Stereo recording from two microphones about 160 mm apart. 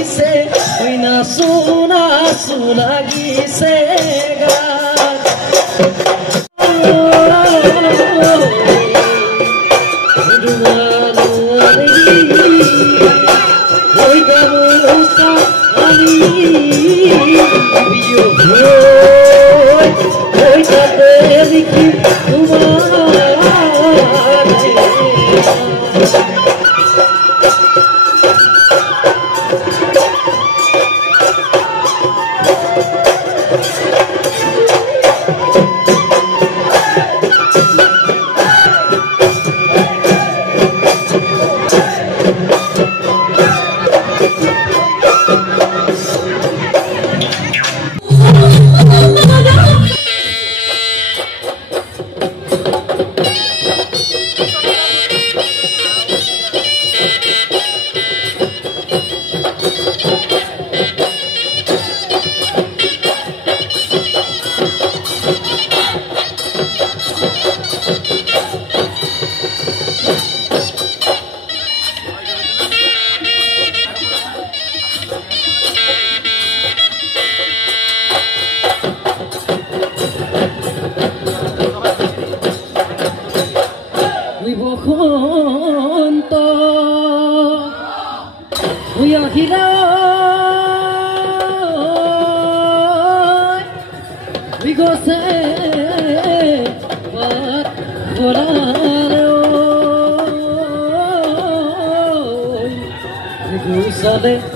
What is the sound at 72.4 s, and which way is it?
Music, 45° right (ahead or behind).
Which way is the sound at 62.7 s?
50° right (ahead or behind).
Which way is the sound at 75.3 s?
45° right (ahead or behind).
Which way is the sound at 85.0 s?
50° right (ahead or behind).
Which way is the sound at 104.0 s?
50° right (ahead or behind).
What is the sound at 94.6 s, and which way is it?
Carnatic music, 55° right (ahead or behind).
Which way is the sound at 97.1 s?
50° right (ahead or behind).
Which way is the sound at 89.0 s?
50° right (ahead or behind).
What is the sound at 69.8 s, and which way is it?
Bagpipes, 45° right (ahead or behind).